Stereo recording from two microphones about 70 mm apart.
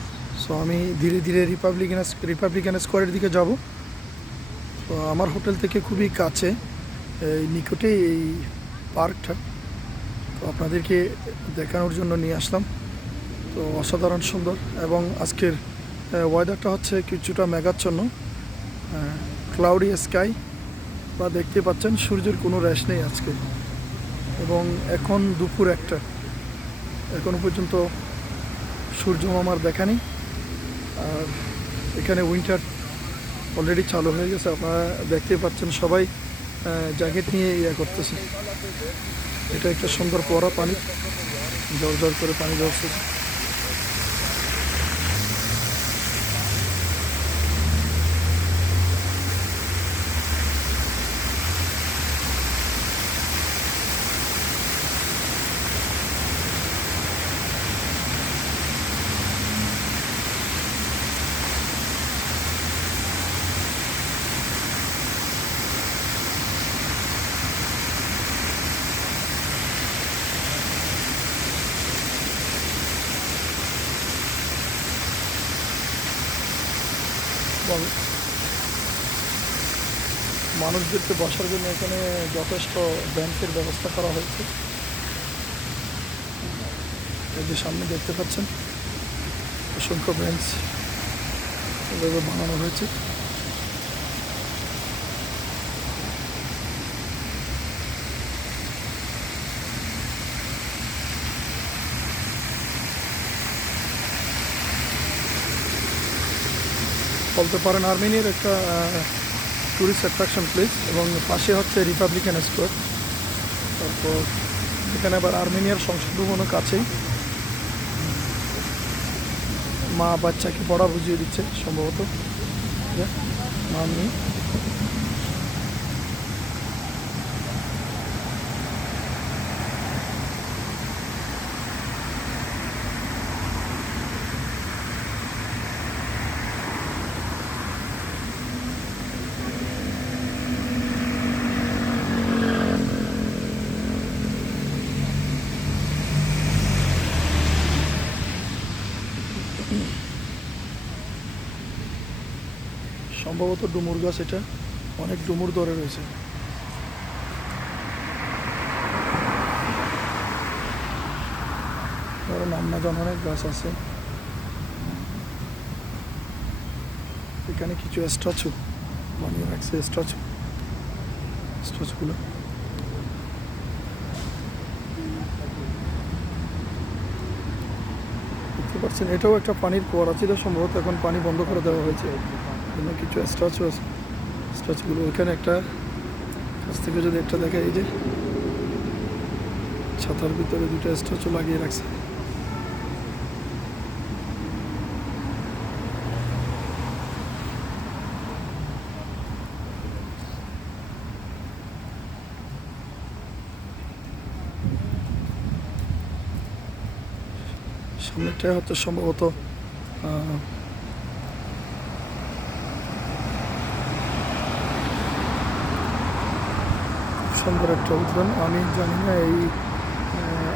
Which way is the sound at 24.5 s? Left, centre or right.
Right.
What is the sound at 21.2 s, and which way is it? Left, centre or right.
Speech, right.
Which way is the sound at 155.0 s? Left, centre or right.
Centre.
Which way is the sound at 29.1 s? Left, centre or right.
Centre.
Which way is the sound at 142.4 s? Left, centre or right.
Centre.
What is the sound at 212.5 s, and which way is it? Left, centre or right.
Vehicle, left.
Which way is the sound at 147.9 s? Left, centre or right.
Centre.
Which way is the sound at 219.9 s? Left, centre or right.
Left.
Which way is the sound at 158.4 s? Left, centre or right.
Right.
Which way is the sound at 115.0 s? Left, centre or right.
Centre.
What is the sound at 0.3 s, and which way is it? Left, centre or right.
Speech, centre.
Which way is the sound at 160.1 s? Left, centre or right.
Left.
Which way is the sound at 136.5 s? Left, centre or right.
Centre.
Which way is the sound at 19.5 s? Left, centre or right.
Centre.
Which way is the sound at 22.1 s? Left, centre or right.
Centre.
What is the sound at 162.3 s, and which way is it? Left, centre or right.
Speech, centre.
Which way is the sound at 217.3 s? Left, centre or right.
Left.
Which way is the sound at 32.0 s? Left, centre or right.
Centre.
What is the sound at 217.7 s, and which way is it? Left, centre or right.
Speech, left.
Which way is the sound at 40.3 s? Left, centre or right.
Centre.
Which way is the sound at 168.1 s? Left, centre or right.
Centre.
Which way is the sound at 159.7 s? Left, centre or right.
Centre.